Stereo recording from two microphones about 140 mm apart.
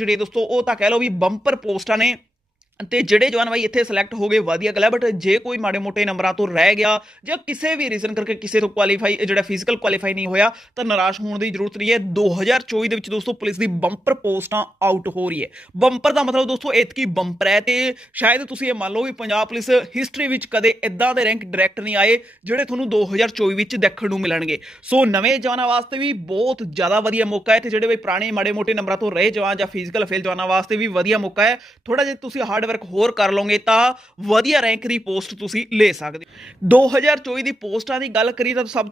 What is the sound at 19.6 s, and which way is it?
A man's voice, centre (ahead or behind).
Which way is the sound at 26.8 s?
15° right (ahead or behind).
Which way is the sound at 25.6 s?
40° right (ahead or behind).